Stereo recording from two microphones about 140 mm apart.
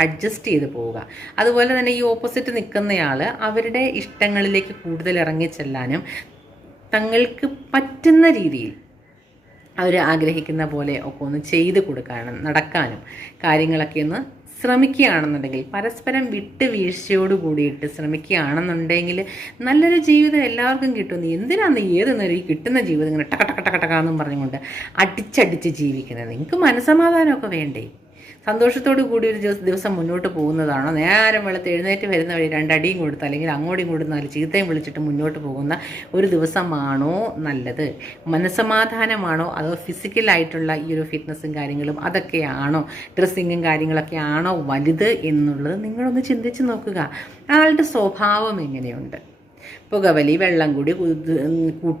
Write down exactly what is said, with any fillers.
Adjust ചെയ്ത് പോവുക. അതുപോലെ തന്നെ ഈ ഓപ്പോസിറ്റ് നിൽക്കുന്നയാൾ അവരുടെ ഇഷ്ടങ്ങളിലേക്ക് കൂടുതൽ ഇറങ്ങിച്ചെല്ലാനും തങ്ങൾക്ക് പറ്റുന്ന രീതിയിൽ അവർ ആഗ്രഹിക്കുന്ന പോലെ ഒക്കെ ഒന്ന് ചെയ്ത് കൊടുക്കാനും നടക്കാനും കാര്യങ്ങളൊക്കെ ഒന്ന് ശ്രമിക്കുകയാണെന്നുണ്ടെങ്കിൽ, പരസ്പരം വിട്ട് വീഴ്ചയോട് കൂടിയിട്ട് ശ്രമിക്കുകയാണെന്നുണ്ടെങ്കിൽ നല്ലൊരു ജീവിതം എല്ലാവർക്കും കിട്ടും. എന്തിനാണ് ഏത് നേരം ഈ കിട്ടുന്ന ജീവിതം ഇങ്ങനെ ടക ടക ടക ടകാന്നും പറഞ്ഞുകൊണ്ട് അടിച്ചടിച്ച് ജീവിക്കുന്നത്? നിങ്ങൾക്ക് മനസ്സമാധാനമൊക്കെ വേണ്ടേ? സന്തോഷത്തോടു കൂടി ഒരു ദിവസം മുന്നോട്ട് പോകുന്നതാണോ? നേരം വെളുത്ത് എഴുന്നേറ്റ് വരുന്ന വഴി രണ്ടടിയും കൊടുത്ത് അല്ലെങ്കിൽ അങ്ങോട്ടും ഇങ്ങോട്ടും നാല് ചീത്തയും വിളിച്ചിട്ട് മുന്നോട്ട് പോകുന്ന ഒരു ദിവസമാണോ നല്ലത്? മനസ്സമാധാനമാണോ? അതോ ഫിസിക്കലായിട്ടുള്ള ഈ ഒരു ഫിറ്റ്നസ്സും കാര്യങ്ങളും അതൊക്കെയാണോ, ഡ്രസ്സിങ്ങും കാര്യങ്ങളൊക്കെ ആണോ വലുത് എന്നുള്ളത് നിങ്ങളൊന്ന് ചിന്തിച്ച് നോക്കുക. ആളുടെ സ്വഭാവം എങ്ങനെയുണ്ട്? പുകവലി, വെള്ളം കൂടി,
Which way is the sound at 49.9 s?
5° left (ahead or behind).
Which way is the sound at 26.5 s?
5° left (ahead or behind).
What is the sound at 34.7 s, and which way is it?
A woman's voice, 5° left (ahead or behind).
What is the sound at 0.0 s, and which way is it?
A woman's voice, 5° left (ahead or behind).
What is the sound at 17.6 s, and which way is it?
Speech, 5° left (ahead or behind).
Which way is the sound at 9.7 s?
5° left (ahead or behind).